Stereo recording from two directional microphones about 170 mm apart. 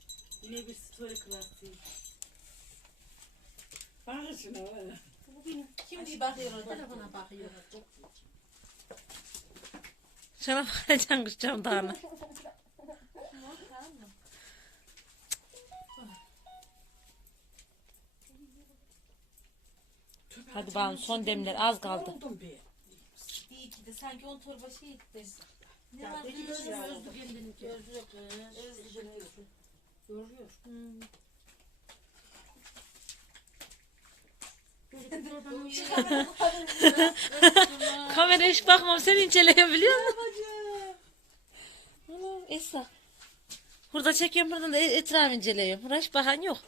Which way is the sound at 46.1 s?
30° left (ahead or behind).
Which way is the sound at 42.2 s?
35° left (ahead or behind).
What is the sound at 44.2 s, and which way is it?
A man's voice, 35° left (ahead or behind).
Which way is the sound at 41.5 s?
25° left (ahead or behind).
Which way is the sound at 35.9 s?
30° left (ahead or behind).